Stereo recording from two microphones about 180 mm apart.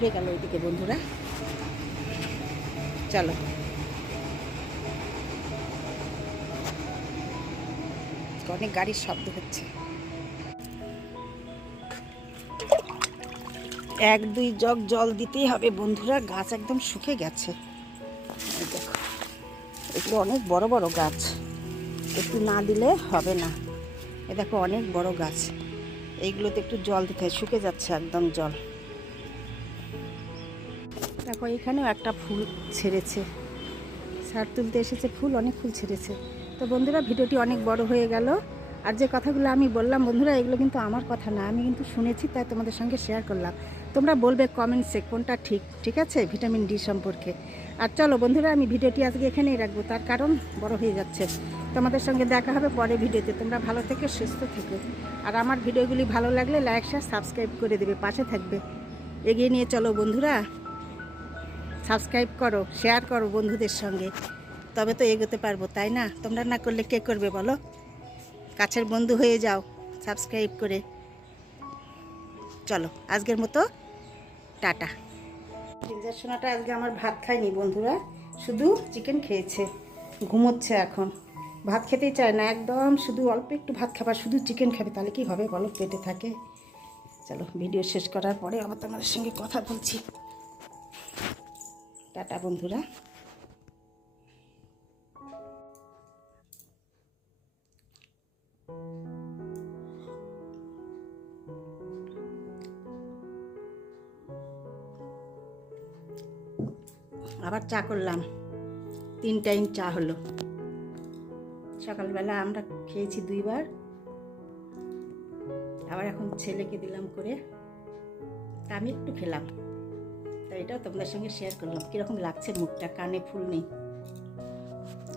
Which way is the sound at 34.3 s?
15° right (ahead or behind).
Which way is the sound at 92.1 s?
10° left (ahead or behind).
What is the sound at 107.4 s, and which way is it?
Speech, centre (ahead or behind).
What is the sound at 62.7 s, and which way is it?
A woman's voice, 10° right (ahead or behind).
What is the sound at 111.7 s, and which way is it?
Speech, 5° right (ahead or behind).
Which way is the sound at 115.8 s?
5° right (ahead or behind).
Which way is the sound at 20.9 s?
10° left (ahead or behind).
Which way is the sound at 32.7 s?
15° right (ahead or behind).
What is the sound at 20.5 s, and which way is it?
Speech, 5° left (ahead or behind).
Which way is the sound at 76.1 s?
5° right (ahead or behind).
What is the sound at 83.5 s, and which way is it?
A woman's voice, 10° right (ahead or behind).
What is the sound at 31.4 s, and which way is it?
Speech, 10° right (ahead or behind).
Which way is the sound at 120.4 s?
10° right (ahead or behind).